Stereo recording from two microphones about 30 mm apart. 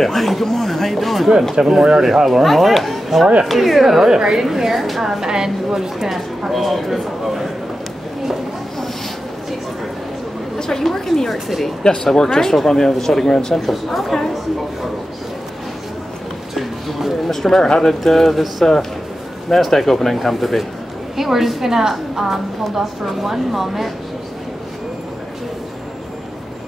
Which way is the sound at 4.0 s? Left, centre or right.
Right.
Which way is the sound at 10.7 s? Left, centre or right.
Centre.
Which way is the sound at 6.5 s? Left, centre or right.
Centre.